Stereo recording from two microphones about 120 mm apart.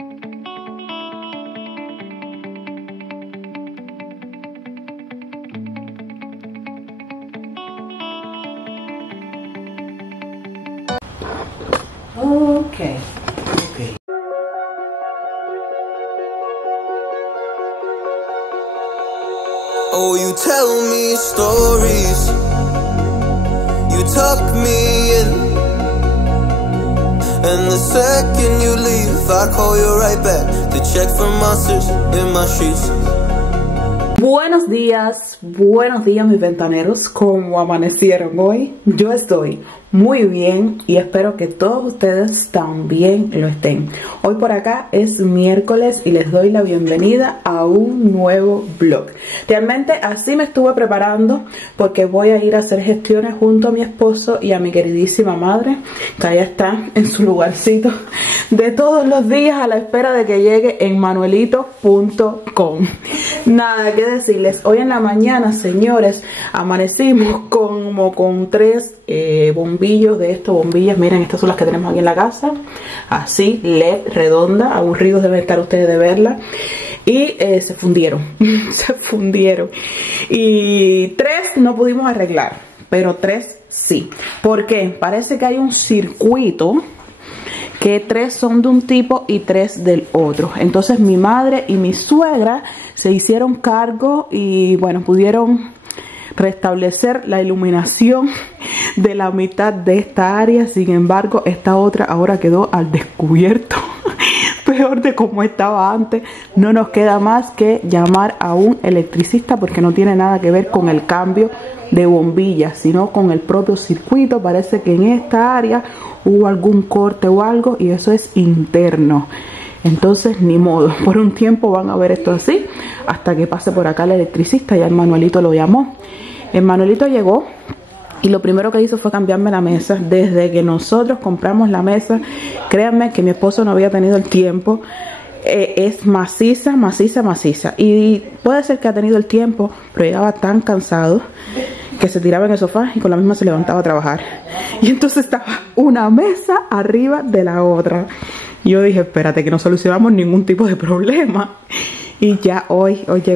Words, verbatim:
Okay, okay. Oh, you tell me stories, you tuck me in, and the second you leave, I call you right back to check for monsters in my sheets. Buenos días, buenos días mis ventaneros, ¿cómo amanecieron hoy? Yo estoy muy bien y espero que todos ustedes también lo estén. Hoy por acá es miércoles y les doy la bienvenida a un nuevo vlog. Realmente así me estuve preparando porque voy a ir a hacer gestiones junto a mi esposo y a mi queridísima madre, que allá está en su lugarcito de todos los días a la espera de que llegue en manuelito punto com. Nada que decirles, hoy en la mañana, señores, amanecimos como con tres eh, bombillos de estos, bombillas, miren, estas son las que tenemos aquí en la casa, así, L E D, redonda, aburridos deben estar ustedes de verla, y eh, se fundieron, se fundieron, y tres no pudimos arreglar, pero tres sí. ¿Por qué? Parece que hay un circuito que tres son de un tipo y tres del otro. Entonces mi madre y mi suegra se hicieron cargo y bueno, pudieron restablecer la iluminación de la mitad de esta área. Sin embargo, esta otra ahora quedó al descubierto, peor de como estaba antes. No nos queda más que llamar a un electricista porque no tiene nada que ver con el cambio de bombillas, sino con el propio circuito. Parece que en esta área hubo algún corte o algo y eso es interno. Entonces ni modo, por un tiempo van a ver esto así hasta que pase por acá el electricista. Ya el Manuelito lo llamó. El Manuelito llegó y lo primero que hizo fue cambiarme la mesa. Desde que nosotros compramos la mesa, créanme que mi esposo no había tenido el tiempo. Eh, es maciza, maciza, maciza. Y puede ser que ha tenido el tiempo, pero llegaba tan cansado que se tiraba en el sofá y con la misma se levantaba a trabajar. Y entonces estaba una mesa arriba de la otra. Y yo dije, espérate que no solucionamos ningún tipo de problema. Y ya hoy, hoy llegó.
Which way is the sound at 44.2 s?
15° left (ahead or behind).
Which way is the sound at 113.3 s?
15° right (ahead or behind).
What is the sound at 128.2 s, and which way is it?
Speech, 15° left (ahead or behind).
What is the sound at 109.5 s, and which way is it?
Speech, 15° right (ahead or behind).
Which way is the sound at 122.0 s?
15° right (ahead or behind).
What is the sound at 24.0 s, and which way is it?
Music, centre (ahead or behind).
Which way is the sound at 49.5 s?
15° left (ahead or behind).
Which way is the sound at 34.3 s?
20° left (ahead or behind).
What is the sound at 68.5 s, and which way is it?
Speech, 15° left (ahead or behind).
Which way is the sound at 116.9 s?
15° right (ahead or behind).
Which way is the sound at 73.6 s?
15° left (ahead or behind).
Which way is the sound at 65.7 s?
15° left (ahead or behind).